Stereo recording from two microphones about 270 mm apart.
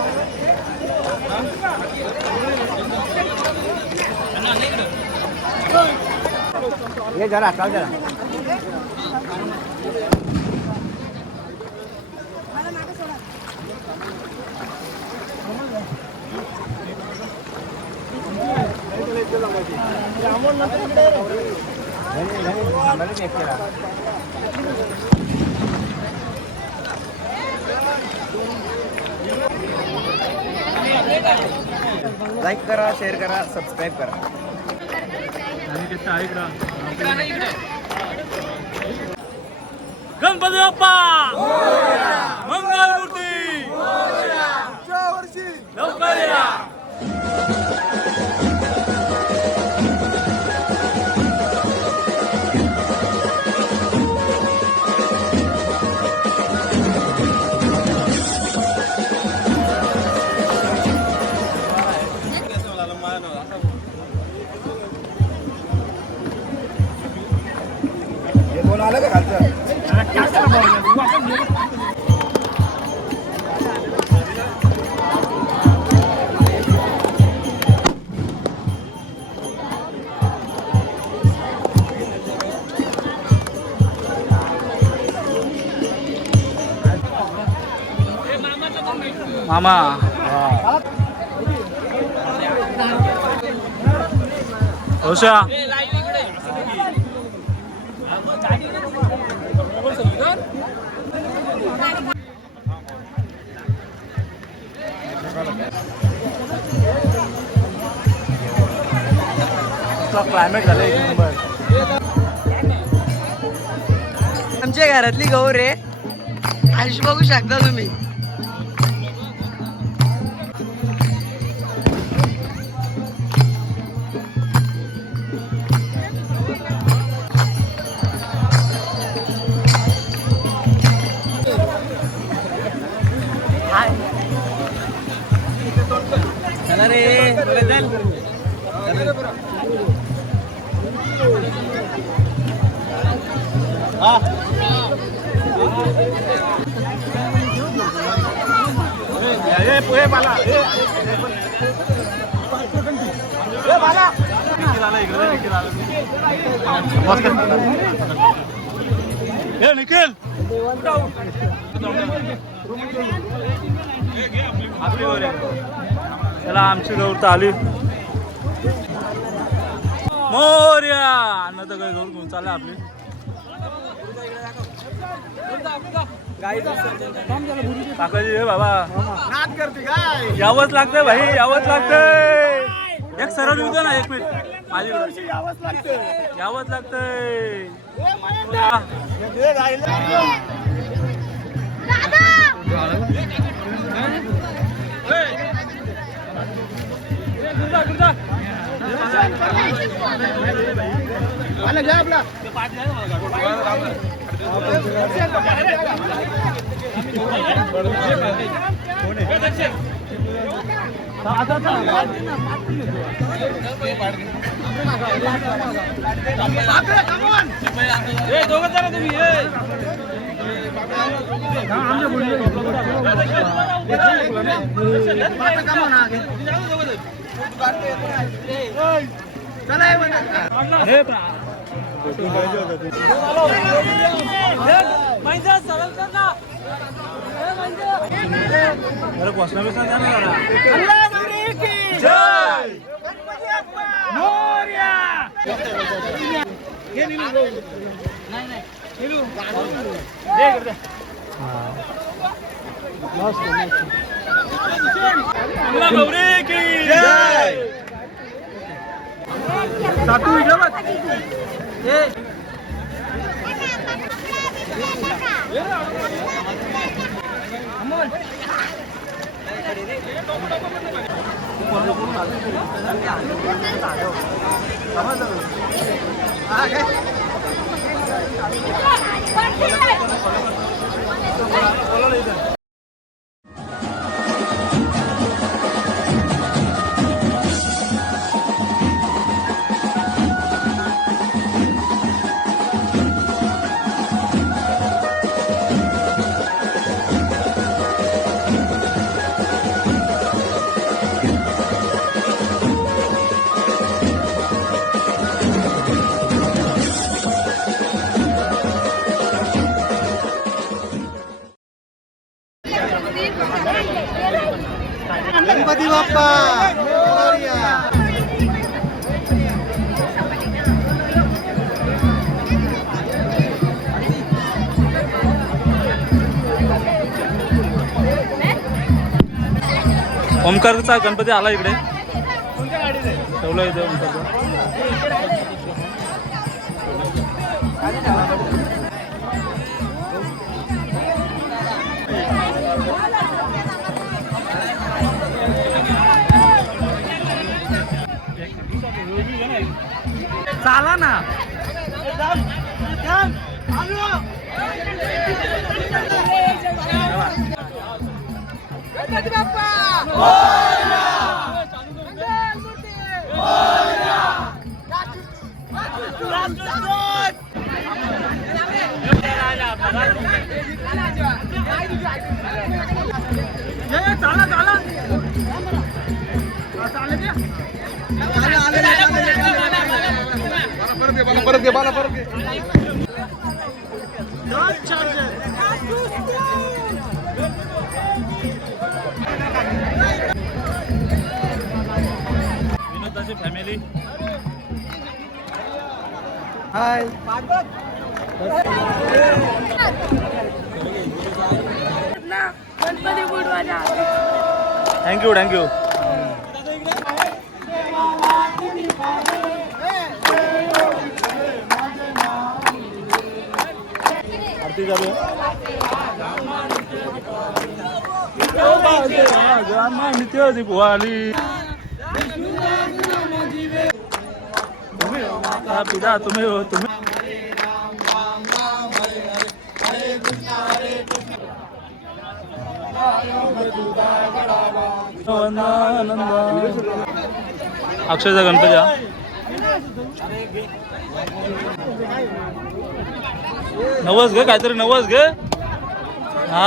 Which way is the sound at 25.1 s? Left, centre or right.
Right.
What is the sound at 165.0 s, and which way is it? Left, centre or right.
Speech, centre.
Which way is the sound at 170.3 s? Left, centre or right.
Centre.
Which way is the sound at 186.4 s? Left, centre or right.
Centre.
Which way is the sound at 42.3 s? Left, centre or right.
Centre.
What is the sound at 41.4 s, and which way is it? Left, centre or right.
Speech, centre.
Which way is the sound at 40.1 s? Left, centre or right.
Centre.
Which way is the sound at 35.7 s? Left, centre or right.
Centre.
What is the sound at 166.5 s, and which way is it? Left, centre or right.
Speech, centre.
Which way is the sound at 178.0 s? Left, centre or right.
Centre.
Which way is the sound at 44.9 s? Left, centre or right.
Centre.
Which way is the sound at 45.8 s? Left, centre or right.
Centre.